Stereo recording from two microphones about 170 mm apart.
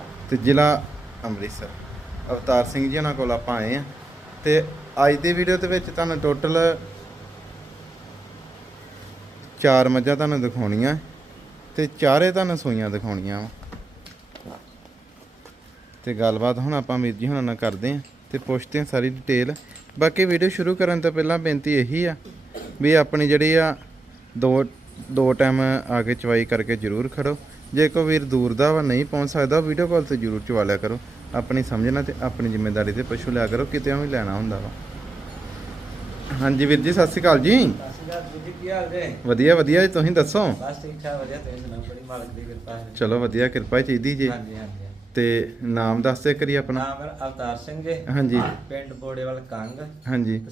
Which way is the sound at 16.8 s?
15° right (ahead or behind).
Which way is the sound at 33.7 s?
15° right (ahead or behind).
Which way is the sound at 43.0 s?
10° right (ahead or behind).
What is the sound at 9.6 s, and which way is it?
Speech, 15° right (ahead or behind).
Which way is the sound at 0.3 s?
15° right (ahead or behind).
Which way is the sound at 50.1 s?
15° right (ahead or behind).